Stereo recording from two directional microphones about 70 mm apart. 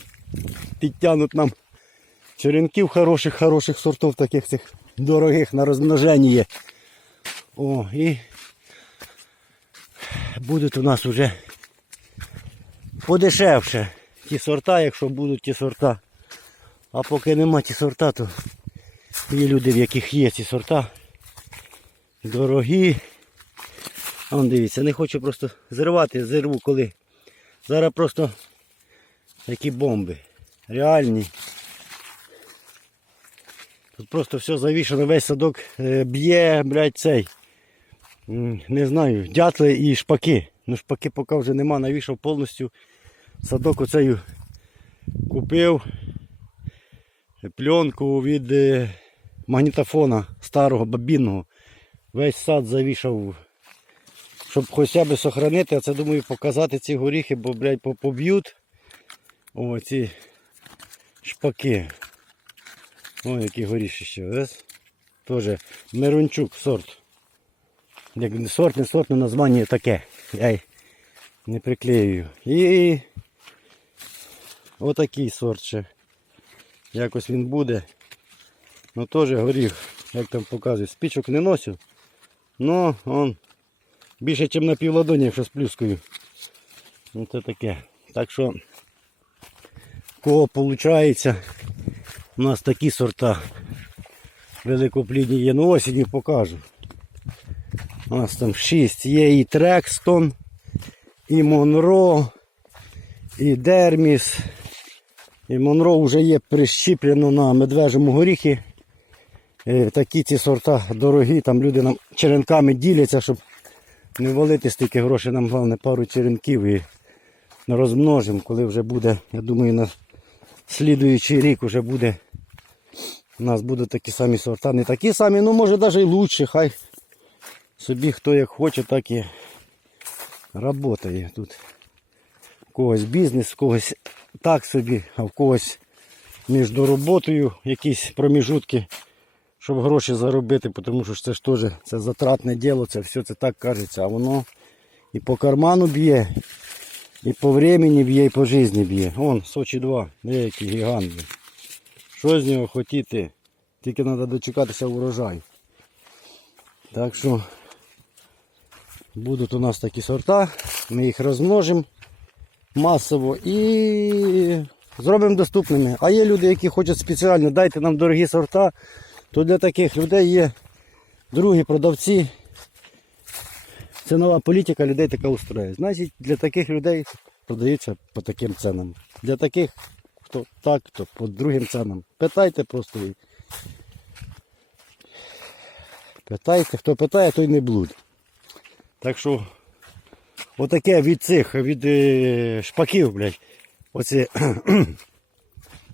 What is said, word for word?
підтягнуть нам черенків хороших, хороших сортів, таких цих дорогих на розмноження. О, і будуть у нас вже подешевше ті сорта, якщо будуть ті сорта. А поки нема ті сорта, то є люди, в яких є ці сорта. Дорогі. А вон дивіться, не хочу просто зривати, зірву коли. Зараз просто такі бомби. Реальні. Тут просто все завішано, весь садок б'є, блядь, цей. Не знаю, дятли і шпаки. Ну шпаки поки вже нема, навішав повністю. Садок оцею купив. Пленку від магнітофона старого, бобінного. Весь сад завішав, щоб хоча б сохранити, а це, думаю, показати ці горіхи, бо, блядь, поб'ють. О, ці шпаки. Ой, які горіші ось. Тоже Мирончук сорт. Як сорт, не сорт, но названня таке. Я не приклею. І отакий сорт ще. Якось він буде. Ну теж горіх, як там показує. Спічок не носив. Ну, он більше, ніж на півладоні, якщо з плюскою. Ну це таке. Так що, кого виходить, у нас такі сорта великоплідні є. Ну осінню покажу. У нас там шість. Є і Трекстон, і Монро, і Дерміс. І Монро вже є прищіплено на медвежому горіхі. Такі ці сорта дорогі, там люди нам черенками діляться, щоб не валити стільки грошей. Нам головне пару черенків і розмножимо, коли вже буде, я думаю, на слідуючий рік вже буде, у нас будуть такі самі сорта. Не такі самі, ну може навіть і лучше, хай собі хто як хоче, так і працює тут. У когось бізнес, у когось так собі, а в когось між роботою якісь проміжутки, щоб гроші заробити, тому що це ж теж це затратне діло, це все це так кажеться, а воно і по карману б'є, і по времени б'є, і по житті б'є. Вон, Сочі два, деякий гігант. Що з нього хотіти? Тільки треба дочекатися урожай. Так що будуть у нас такі сорта, ми їх розмножимо масово і зробимо доступними. А є люди, які хочуть спеціально, дайте нам дорогі сорта, то для таких людей є другі продавці. Це нова політика, людей така устроює. Значить, для таких людей продаються по таким ценам. Для таких, хто так, то по другим ценам. Питайте просто. Питайте, хто питає, той не блуд. Так що, отаке від цих, від е, шпаків, блядь, оці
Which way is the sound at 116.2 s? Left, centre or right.
Left.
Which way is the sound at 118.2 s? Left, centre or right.
Left.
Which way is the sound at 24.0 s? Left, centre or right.
Right.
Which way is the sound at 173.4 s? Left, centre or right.
Left.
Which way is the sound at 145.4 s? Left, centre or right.
Left.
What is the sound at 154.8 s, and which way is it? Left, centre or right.
Speech, left.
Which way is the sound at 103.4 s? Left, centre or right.
Left.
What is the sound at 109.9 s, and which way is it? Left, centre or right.
Speech, left.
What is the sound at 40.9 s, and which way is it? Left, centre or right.
Speech, left.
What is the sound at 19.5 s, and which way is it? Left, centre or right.
Speech, centre.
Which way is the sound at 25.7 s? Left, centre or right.
Left.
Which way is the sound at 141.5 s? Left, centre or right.
Left.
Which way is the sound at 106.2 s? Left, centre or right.
Left.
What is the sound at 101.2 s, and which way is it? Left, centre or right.
Speech, left.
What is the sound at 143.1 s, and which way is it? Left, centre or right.
Speech, left.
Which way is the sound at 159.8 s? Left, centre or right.
Left.